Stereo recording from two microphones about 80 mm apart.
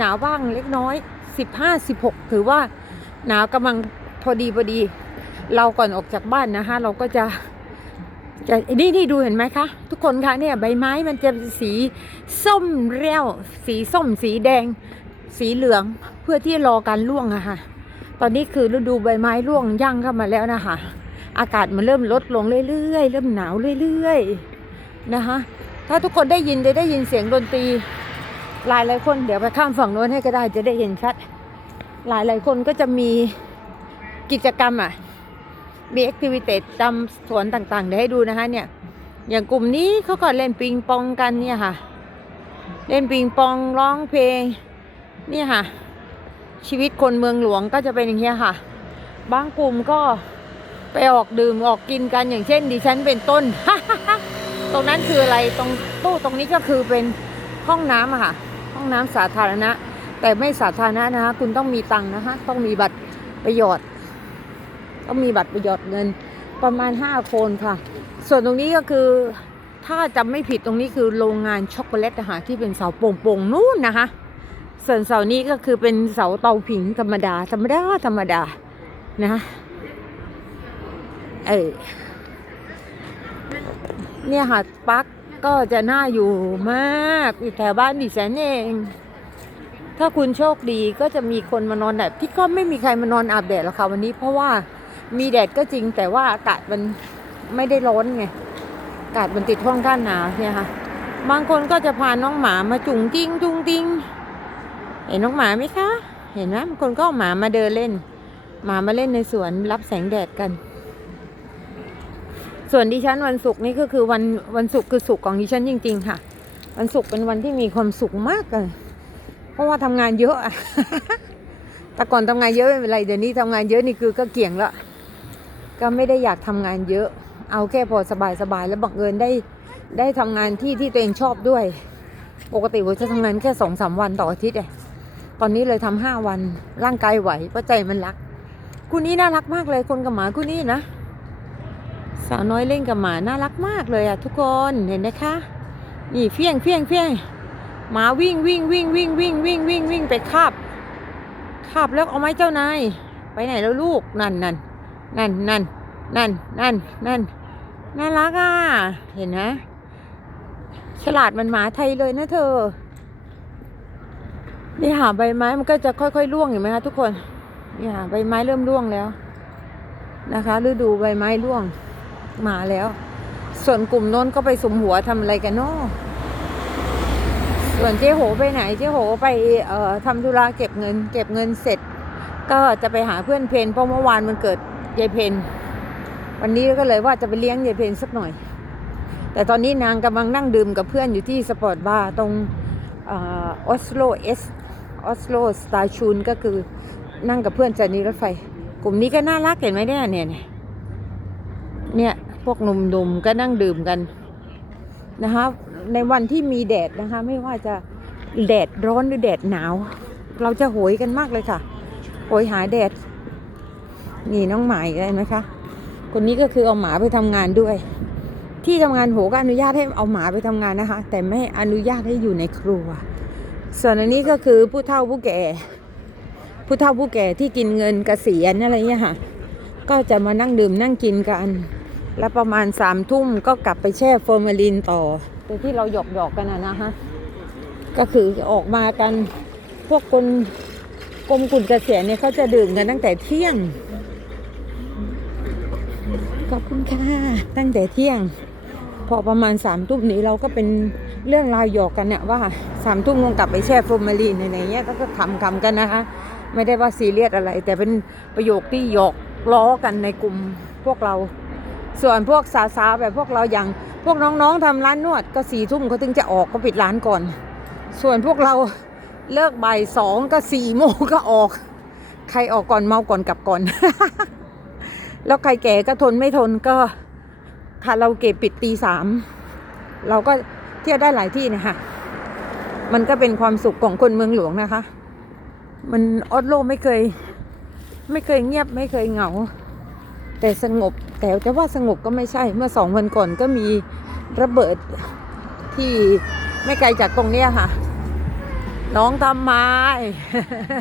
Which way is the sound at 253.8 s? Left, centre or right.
Right.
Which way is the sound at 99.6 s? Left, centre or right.
Right.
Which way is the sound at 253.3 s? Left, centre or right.
Right.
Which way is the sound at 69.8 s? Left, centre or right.
Centre.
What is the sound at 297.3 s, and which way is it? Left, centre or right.
Speech, right.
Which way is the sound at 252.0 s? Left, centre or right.
Right.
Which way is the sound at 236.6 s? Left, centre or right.
Right.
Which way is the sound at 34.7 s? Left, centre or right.
Right.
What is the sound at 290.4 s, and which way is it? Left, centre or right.
Speech, right.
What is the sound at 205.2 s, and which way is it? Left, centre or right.
A woman's voice, right.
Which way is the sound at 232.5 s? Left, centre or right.
Right.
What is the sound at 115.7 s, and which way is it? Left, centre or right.
Speech, centre.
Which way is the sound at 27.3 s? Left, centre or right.
Centre.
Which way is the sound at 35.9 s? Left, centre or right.
Right.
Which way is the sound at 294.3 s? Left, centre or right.
Right.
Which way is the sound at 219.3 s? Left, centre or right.
Right.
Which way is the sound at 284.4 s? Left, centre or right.
Right.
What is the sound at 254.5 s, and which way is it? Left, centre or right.
Speech, right.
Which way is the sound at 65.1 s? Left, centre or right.
Right.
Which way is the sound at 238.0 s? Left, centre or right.
Right.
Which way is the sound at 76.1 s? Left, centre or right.
Right.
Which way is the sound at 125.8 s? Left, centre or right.
Right.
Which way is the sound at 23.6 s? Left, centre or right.
Right.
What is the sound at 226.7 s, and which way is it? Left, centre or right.
Speech, right.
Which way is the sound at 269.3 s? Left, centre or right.
Right.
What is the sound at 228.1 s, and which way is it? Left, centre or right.
A woman's voice, right.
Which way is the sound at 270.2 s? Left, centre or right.
Right.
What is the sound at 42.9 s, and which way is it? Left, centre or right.
Speech, centre.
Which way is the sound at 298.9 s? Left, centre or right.
Right.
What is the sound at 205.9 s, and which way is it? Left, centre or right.
Speech, right.